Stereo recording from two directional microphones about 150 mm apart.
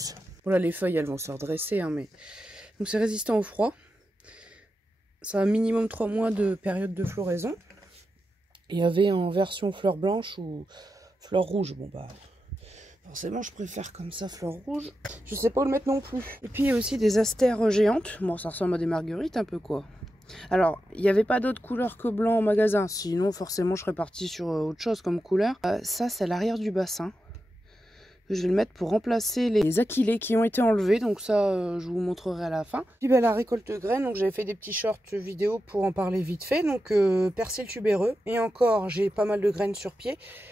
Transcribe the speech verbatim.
Voilà, les feuilles, elles vont se redresser, hein, mais... Donc c'est résistant au froid. Ça a minimum trois mois de période de floraison. Il y avait en version fleur blanche ou fleur rouge. Bon bah, forcément je préfère comme ça, fleur rouge. Je sais pas où le mettre non plus. Et puis il y a aussi des astères géantes. Bon, ça ressemble à des marguerites un peu quoi. Alors, il n'y avait pas d'autre couleur que blanc au magasin. Sinon, forcément, je serais partie sur autre chose comme couleur. Euh, ça, c'est à l'arrière du bassin. Je vais le mettre pour remplacer les achillées qui ont été enlevés. Donc ça, euh, je vous montrerai à la fin. Puis ben, la récolte de graines. Donc j'avais fait des petits shorts vidéo pour en parler vite fait. Donc euh, persil tubéreux. Et encore, j'ai pas mal de graines sur pied.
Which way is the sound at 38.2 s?
15° right (ahead or behind).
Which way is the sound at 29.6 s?
15° left (ahead or behind).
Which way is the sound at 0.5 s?
10° right (ahead or behind).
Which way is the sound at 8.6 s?
30° right (ahead or behind).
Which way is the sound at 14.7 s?
10° left (ahead or behind).